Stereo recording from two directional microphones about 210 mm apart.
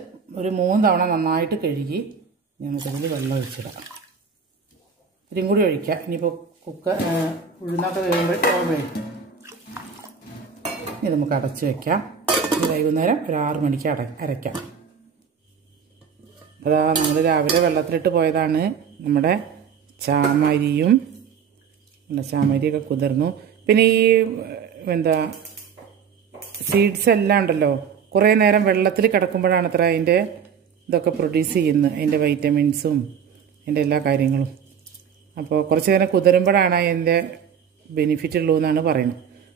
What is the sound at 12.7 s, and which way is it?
Speech, 40° right (ahead or behind).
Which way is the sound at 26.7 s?
50° right (ahead or behind).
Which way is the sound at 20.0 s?
50° right (ahead or behind).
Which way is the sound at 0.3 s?
30° right (ahead or behind).